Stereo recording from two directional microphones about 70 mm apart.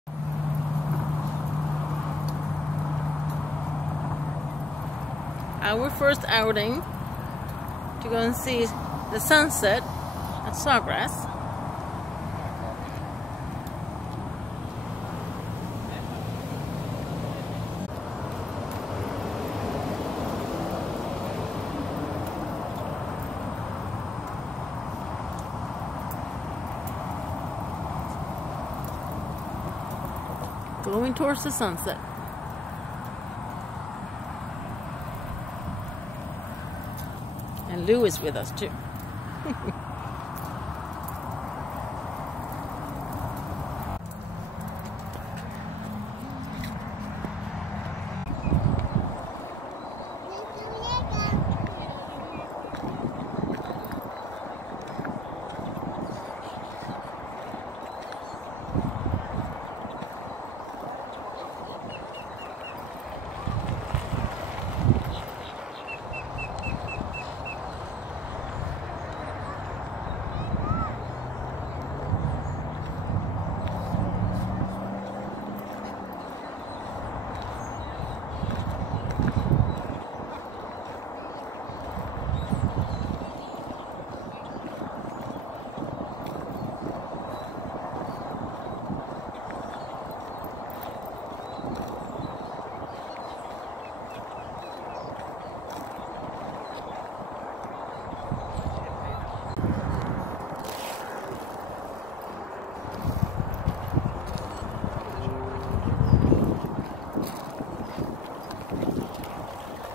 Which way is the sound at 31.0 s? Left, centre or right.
Right.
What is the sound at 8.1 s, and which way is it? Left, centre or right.
Speech, centre.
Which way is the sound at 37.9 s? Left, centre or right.
Centre.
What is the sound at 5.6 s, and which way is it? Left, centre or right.
Speech, centre.